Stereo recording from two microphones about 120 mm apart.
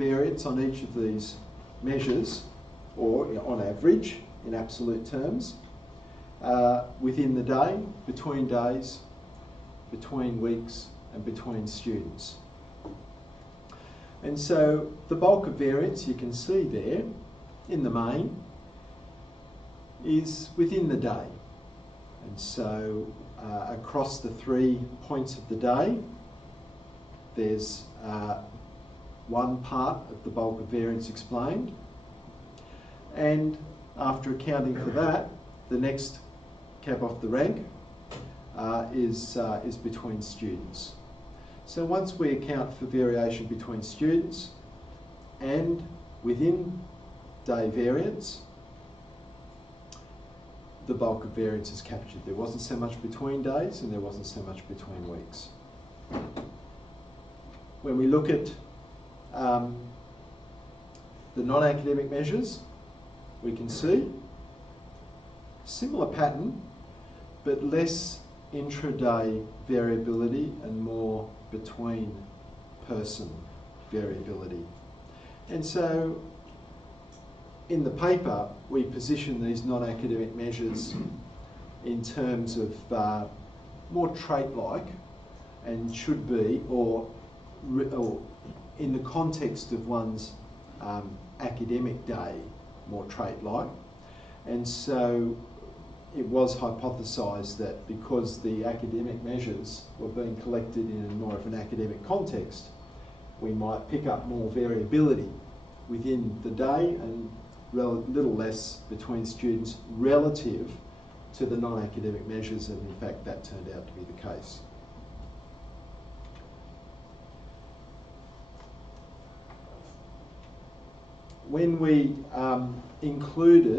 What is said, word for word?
variance on each of these measures, or on average in absolute terms, uh, within the day, between days, between weeks and between students. And so the bulk of variance you can see there in the main is within the day. And so uh, across the three points of the day, there's uh, one part of the bulk of variance explained, and after accounting for that, the next cab off the rank uh, is, uh, is between students. So once we account for variation between students and within day variance, the bulk of variance is captured. There wasn't so much between days and there wasn't so much between weeks. When we look at um, the non-academic measures, we can see similar pattern, but less intraday variability and more between person variability. And so in the paper we position these non-academic measures in terms of uh, more trait-like, and should be, or, or in the context of one's um, academic day, more trait-like. And so it was hypothesised that because the academic measures were being collected in more of an academic context, we might pick up more variability within the day and rel little less between students relative to the non-academic measures, and in fact that turned out to be the case. When we um, included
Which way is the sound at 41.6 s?
5° left (ahead or behind).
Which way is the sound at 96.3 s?
5° left (ahead or behind).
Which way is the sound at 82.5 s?
5° left (ahead or behind).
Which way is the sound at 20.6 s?
5° left (ahead or behind).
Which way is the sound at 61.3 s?
5° left (ahead or behind).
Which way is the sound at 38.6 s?
5° left (ahead or behind).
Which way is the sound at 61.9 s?
5° left (ahead or behind).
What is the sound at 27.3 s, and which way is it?
Speech, 5° left (ahead or behind).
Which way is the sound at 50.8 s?
5° left (ahead or behind).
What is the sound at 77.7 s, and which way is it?
A man's voice, centre (ahead or behind).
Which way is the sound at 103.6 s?
5° left (ahead or behind).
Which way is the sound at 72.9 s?
5° left (ahead or behind).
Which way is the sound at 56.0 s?
40° left (ahead or behind).